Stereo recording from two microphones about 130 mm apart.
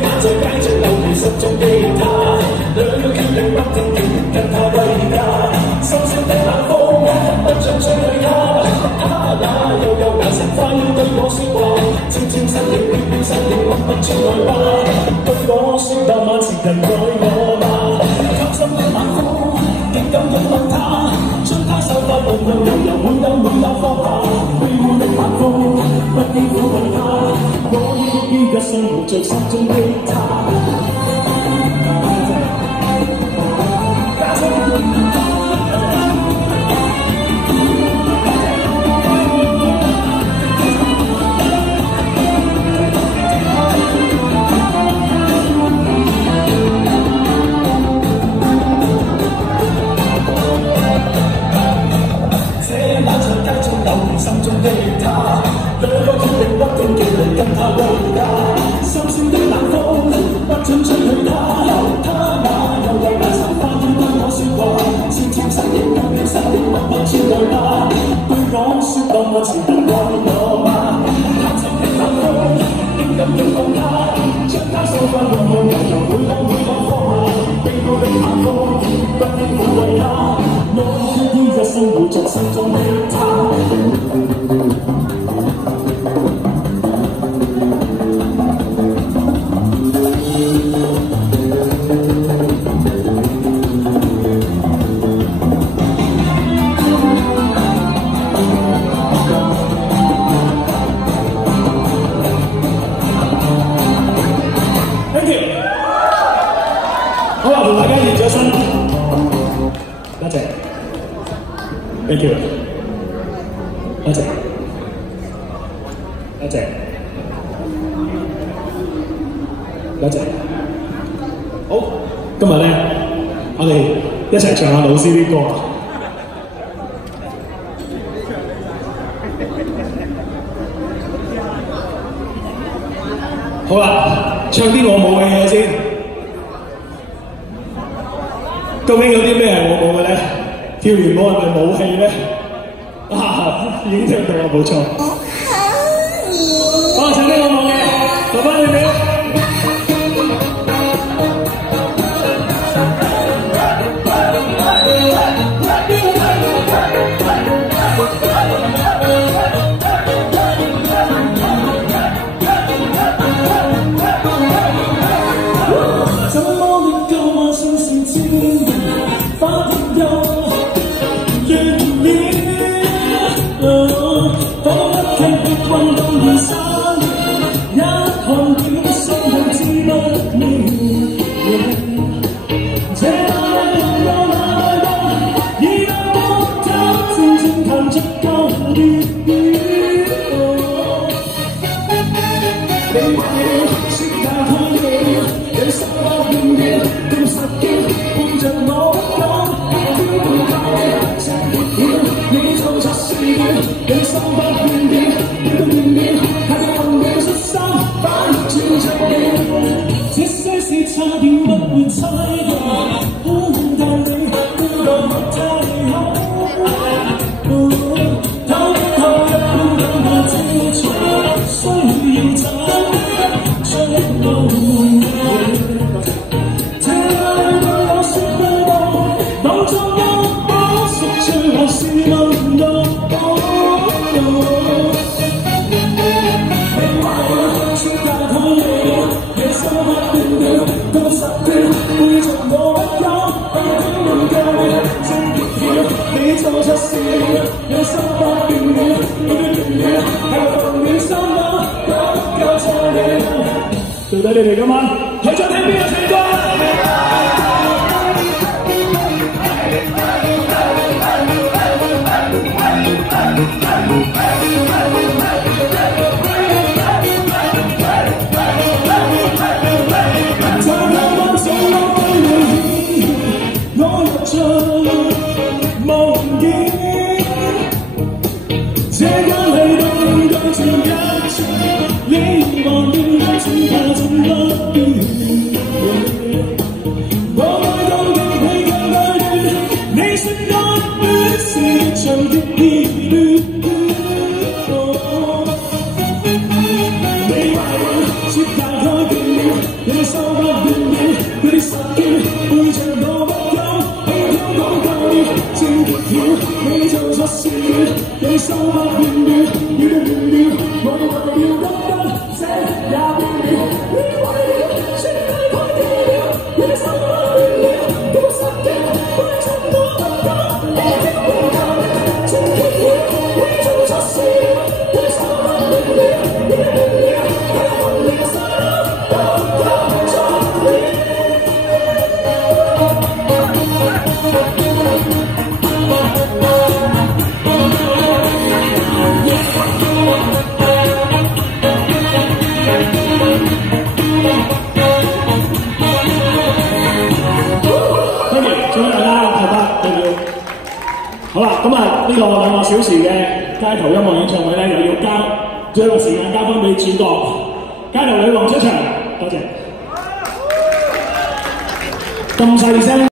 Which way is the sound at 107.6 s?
60° right (ahead or behind).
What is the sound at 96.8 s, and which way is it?
Music, 25° right (ahead or behind).